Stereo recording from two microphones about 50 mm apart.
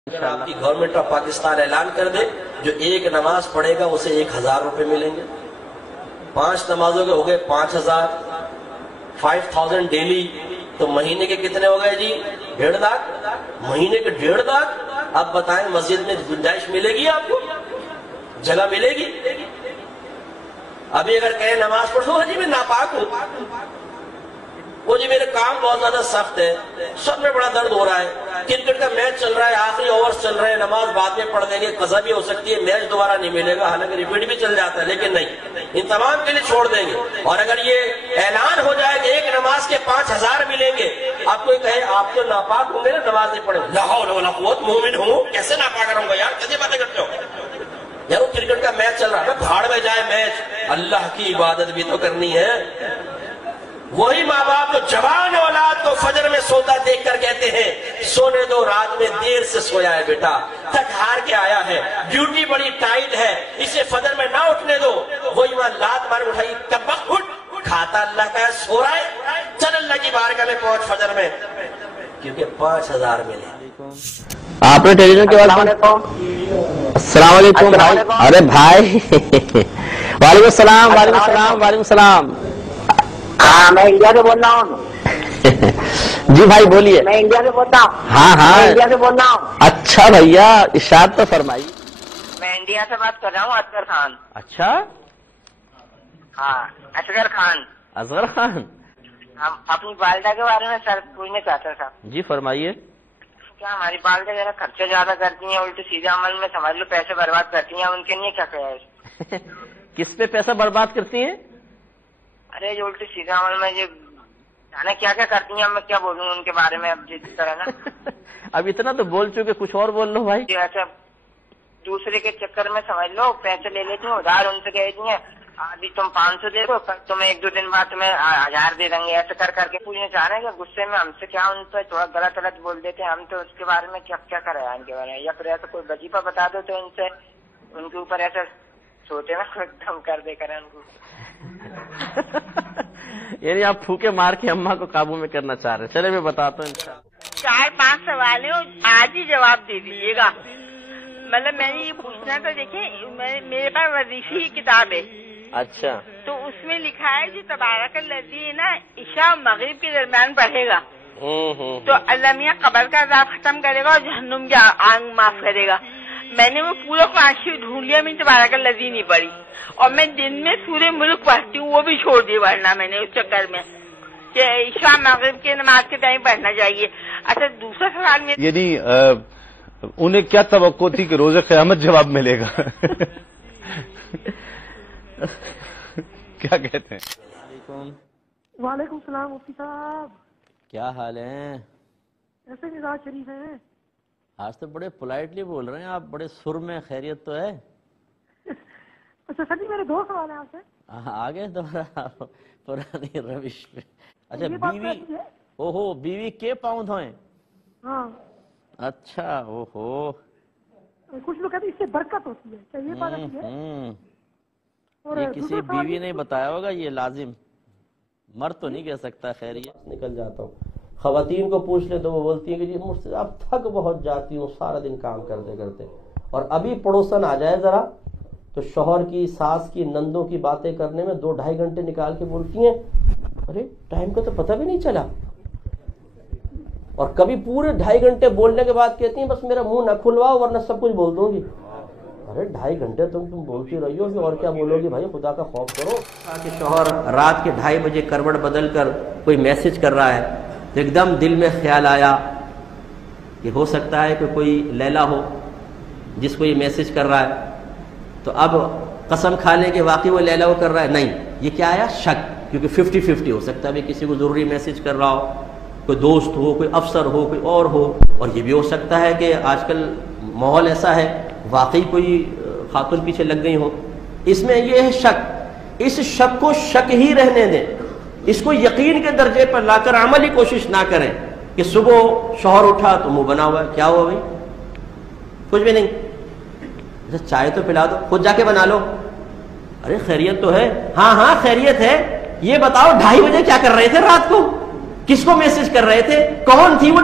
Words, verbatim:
अगर आपकी government of Pakistan ऐलान कर दे जो एक नमाज पढ़ेगा उसे एक हजार रुपए मिलेंगे, पांच नमाजों के हो गए पांच हजार, फाइव थाउजेंड डेली, तो महीने के कितने हो गए जी? डेढ़ लाख। महीने के डेढ़ लाख। अब बताएं मस्जिद में गुंजाइश मिलेगी आपको? जगह मिलेगी? अभी अगर कहे नमाज पढ़ो जी मैं नापाक हूं, वो जी मेरे काम बहुत ज्यादा सख्त है, सर में बड़ा दर्द हो रहा है, क्रिकेट का मैच चल रहा है, आखिरी ओवर्स चल रहे हैं, नमाज बाद में पढ़ लेंगे, कज़ा भी हो सकती है, मैच दोबारा नहीं मिलेगा, हालांकि रिपीट भी चल जाता है, लेकिन नहीं, इन तमाम के लिए छोड़ देंगे। और अगर ये ऐलान हो जाए कि एक नमाज के पांच हजार मिलेंगे, आप कोई कहे आप तो नापाक होंगे ना, नमाज नहीं पढ़े, मोमिन हूँ, कैसे नापाक रहूंगा यार, कैसे बातें करते हो यार, वो क्रिकेट का मैच चल रहा है, भाड़ में जाए मैच, अल्लाह की इबादत भी तो करनी है। वही माँ बाप जो जवान औलाद को फजर में सोता देख कर कहते हैं सोने दो, रात में देर से सोया है बेटा, थक हार के आया है, ड्यूटी बड़ी टाइट है, इसे फजर में ना उठने दो। वही माँ लात मार उठाई, कब उठ, खाता अल्लाह का है, सो रहा है, चल अल्लाह की बारगाह में पहुंच फजर में, क्योंकि पांच हजार मिले। आपने टेलीविजन के बाद अस्सलाम वालेकुम भाई, अरे भाई वालेकुम सलाम, वालेकुम सलाम, वालेकुम सलाम। हाँ मैं इंडिया से बोल रहा हूँ। जी भाई बोलिए। मैं इंडिया से बोल रहा हूँ। हाँ हाँ इंडिया से बोल रहा हूँ। अच्छा भैया इरशाद तो फरमाइए। मैं इंडिया से बात कर रहा हूँ, असगर खान। अच्छा हाँ असगर खान। असगर खान, हम अपनी वालिदा के बारे में सर पूछना चाहता था। जी फरमाइए। क्या हमारी वालिदा जरा खर्चा ज्यादा करती हैं, उल्टे सीधे अमल में समझ लो पैसे बर्बाद करती हैं, उनके लिए क्या कहे? किस पे पैसा बर्बाद करती हैं? अरे जो उल्टे सीधा अमल में ये जाने क्या क्या करती हैं, मैं क्या बोलूँ उनके बारे में अब जिस तरह ना। अब इतना तो बोल चुके, कुछ और बोल लो भाई। ऐसा दूसरे के चक्कर में समझ लो पैसे ले लेती हूँ उधार, उनसे कहती हैं अभी तुम पाँच सौ दे दो, तुम्हें एक दो दिन बाद तुम्हें हजार दे देंगे, ऐसे कर करके पूछना चाह रहे हैं कि गुस्से में हमसे क्या उन पर थोड़ा गलत गलत बोल देते हैं, हम तो उसके बारे में क्या क्या करें इनके बारे में, या फिर ऐसा कोई वजीफा बता दो तो इनसे उनके ऊपर ऐसा सोचे ना एकदम कर दे करें उनको। यानी आप फूके मार के अम्मा को काबू में करना चाह रहे हैं। चले मैं बताता हूँ। चार पांच सवाल है, आज ही जवाब दे दीजिएगा। मतलब मैंने ये पूछना था, देखिए मेरे पास वजीफी की किताब है। अच्छा। तो उसमें लिखा है जो तबारकल्लज़ी है ना, इशा और मगरिब के दरमियान पढ़ेगा तो अल्लाह मियां कब्र का अज़ाब खत्म करेगा और जहन्नुम की आग माफ करेगा। मैंने वो पूरा कुरान शरीफ ढूंढ लिया, मैंने तबारकल्लज़ी नहीं पढ़ी, और मैं दिन में सूरे मुल्क पढ़ती हूँ, वो भी छोड़ दी वरना मैंने उस चक्कर में कि इशा मगरिब के नमाज के टाइम पढ़ना चाहिए। अच्छा दूसरा सवाल में यानी उन्हें क्या तवक्को थी कि रोज़े क़यामत जवाब मिलेगा? क्या कहते हैं? वालेकुम सलाम मुफ्ती साहब, क्या हाल है? ऐसे मिजाज शरीफ है? आज तो बड़े पोलाइटली बोल रहे हैं आप, बड़े सुर में, खैरियत तो है? अच्छा सर जी मेरे दो सवाल हैं आपसे। आगे दोबारा पुरानी रविश पे। अच्छा बीवी, ओहो बीवी के पाँव धोए? हाँ। अच्छा ओहो, कुछ लोग कहते हैं इससे बरकत होती है, क्या ये बात है? और ये किसी बीवी ने बताया होगा, ये लाजिम मर्द तो नहीं कह सकता। खैर ये निकल जाता हूँ। खवातीन को पूछ ले तो वो बोलती है कि जी मुझसे आप थक बहुत जाती हूँ सारा दिन काम करते करते, और अभी पड़ोसन आ जाए जरा तो शौहर की, सास की, नंदों की बातें करने में दो ढाई घंटे निकाल के बोलती हैं अरे टाइम का तो पता भी नहीं चला, और कभी पूरे ढाई घंटे बोलने के बाद कहती हैं बस मेरा मुंह न खुलवाओ वरना सब कुछ बोल दूंगी। अरे ढाई घंटे तुम तुम बोलती रही हो कि और क्या बोलोगी भाई, खुदा का खौफ करो। कि शौहर रात के ढाई बजे करवट बदल कर कोई मैसेज कर रहा है तो एकदम दिल में ख्याल आया कि हो सकता है कि कोई लैला हो जिसको ये मैसेज कर रहा है, तो अब कसम खा लें कि वाकई वो लैला वो कर रहा है, नहीं ये क्या आया शक, क्योंकि फिफ्टी फिफ्टी हो सकता है, किसी को ज़रूरी मैसेज कर रहा हो, कोई दोस्त हो, कोई अफसर हो, कोई और हो, और ये भी हो सकता है कि आजकल माहौल ऐसा है वाकई कोई खातून पीछे लग गई हो। इसमें ये है शक, इस शक को शक ही रहने दें, इसको यकीन के दर्जे पर लाकर अमली कोशिश ना करें कि सुबह शौहर उठा तो मुंह बना हुआ है, क्या हुआ भाई, कुछ भी नहीं, अच्छा चाय तो पिला दो, खुद जाके बना लो, अरे खैरियत तो है, हाँ हाँ खैरियत है, ये बताओ ढाई बजे क्या कर रहे थे रात को, किसको मैसेज कर रहे थे, कौन थी वो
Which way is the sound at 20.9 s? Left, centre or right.
Centre.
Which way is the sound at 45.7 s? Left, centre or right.
Centre.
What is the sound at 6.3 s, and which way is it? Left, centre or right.
A man's voice, centre.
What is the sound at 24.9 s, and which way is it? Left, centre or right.
A man's voice, centre.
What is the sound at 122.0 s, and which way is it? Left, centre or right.
A man's voice, left.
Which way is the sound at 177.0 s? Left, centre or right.
Left.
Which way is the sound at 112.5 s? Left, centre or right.
Left.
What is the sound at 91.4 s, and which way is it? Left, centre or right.
Engine, centre.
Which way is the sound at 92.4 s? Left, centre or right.
Left.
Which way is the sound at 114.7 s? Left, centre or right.
Left.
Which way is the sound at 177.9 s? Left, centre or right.
Left.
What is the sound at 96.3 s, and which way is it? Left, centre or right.
A man's voice, left.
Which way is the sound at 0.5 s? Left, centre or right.
Centre.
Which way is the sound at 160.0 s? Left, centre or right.
Left.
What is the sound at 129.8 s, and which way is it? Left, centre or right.
A man's voice, left.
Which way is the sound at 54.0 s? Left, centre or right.
Centre.